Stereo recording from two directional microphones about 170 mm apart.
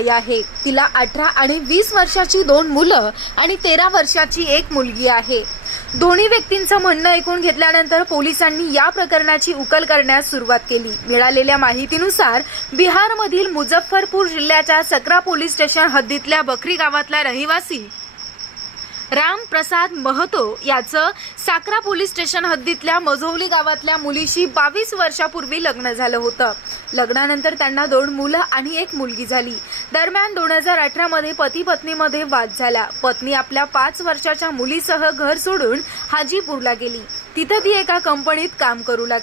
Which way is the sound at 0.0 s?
20° left (ahead or behind).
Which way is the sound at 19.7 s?
5° left (ahead or behind).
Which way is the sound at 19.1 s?
5° left (ahead or behind).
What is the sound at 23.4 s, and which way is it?
A woman's voice, 30° left (ahead or behind).